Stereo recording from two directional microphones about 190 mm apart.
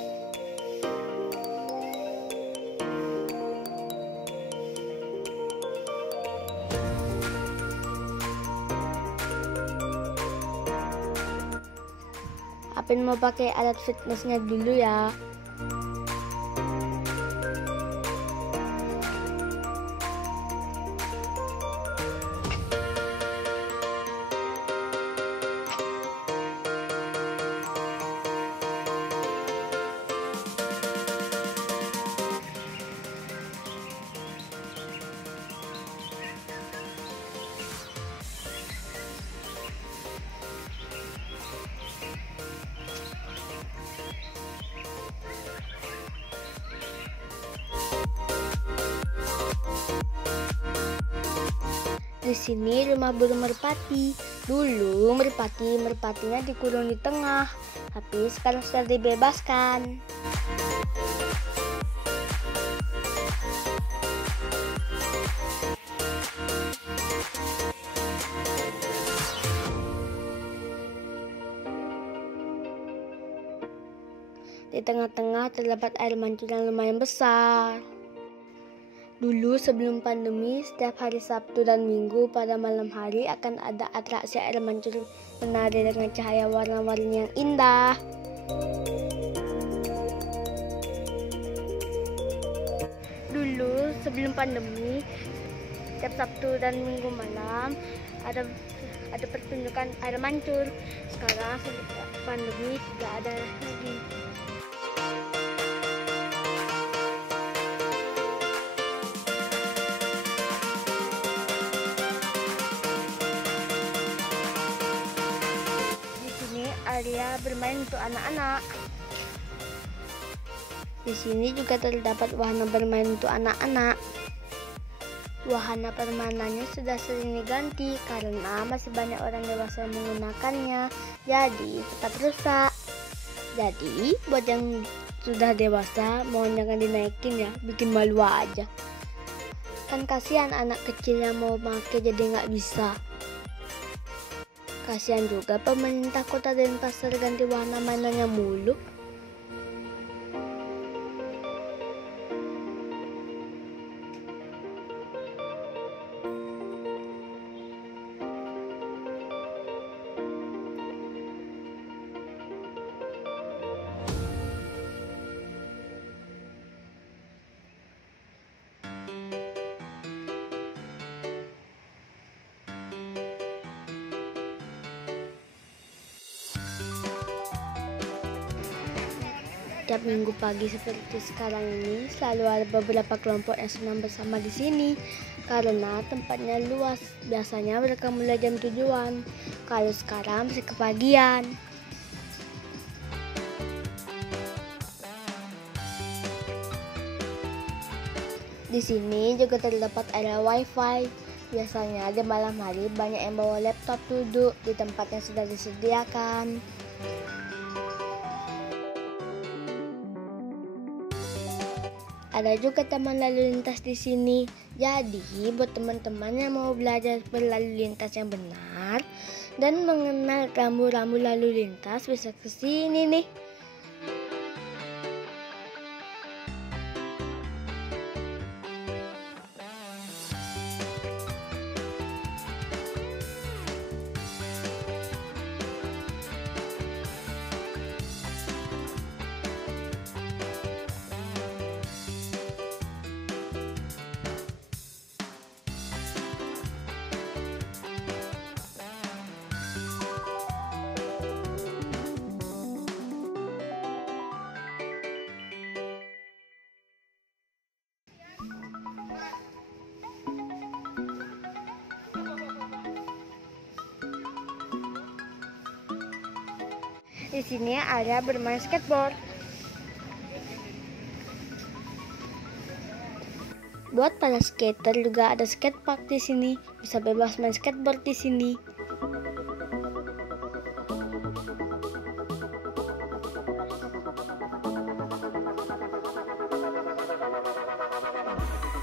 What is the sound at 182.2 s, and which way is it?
A woman's voice, 20° right (ahead or behind).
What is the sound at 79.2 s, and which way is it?
Speech, 35° right (ahead or behind).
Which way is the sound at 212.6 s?
20° right (ahead or behind).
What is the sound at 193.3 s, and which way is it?
Music, centre (ahead or behind).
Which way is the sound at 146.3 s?
30° right (ahead or behind).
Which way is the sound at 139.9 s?
20° right (ahead or behind).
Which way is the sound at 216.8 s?
30° right (ahead or behind).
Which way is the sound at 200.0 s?
30° right (ahead or behind).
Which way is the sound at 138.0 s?
35° right (ahead or behind).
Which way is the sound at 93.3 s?
Centre (ahead or behind).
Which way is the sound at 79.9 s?
15° right (ahead or behind).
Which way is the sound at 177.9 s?
Centre (ahead or behind).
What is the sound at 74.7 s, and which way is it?
A woman's voice, 20° right (ahead or behind).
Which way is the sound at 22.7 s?
Centre (ahead or behind).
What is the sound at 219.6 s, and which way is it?
Speech, 25° right (ahead or behind).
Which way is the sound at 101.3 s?
50° left (ahead or behind).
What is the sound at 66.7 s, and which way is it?
Music, centre (ahead or behind).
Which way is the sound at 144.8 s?
25° right (ahead or behind).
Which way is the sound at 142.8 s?
30° right (ahead or behind).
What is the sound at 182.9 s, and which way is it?
Speech, 35° right (ahead or behind).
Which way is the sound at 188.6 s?
20° right (ahead or behind).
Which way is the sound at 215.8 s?
25° right (ahead or behind).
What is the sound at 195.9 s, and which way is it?
Music, centre (ahead or behind).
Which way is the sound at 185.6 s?
30° right (ahead or behind).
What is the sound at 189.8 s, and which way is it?
Speech, 30° right (ahead or behind).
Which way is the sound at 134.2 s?
35° right (ahead or behind).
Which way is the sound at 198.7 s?
20° right (ahead or behind).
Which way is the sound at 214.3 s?
25° right (ahead or behind).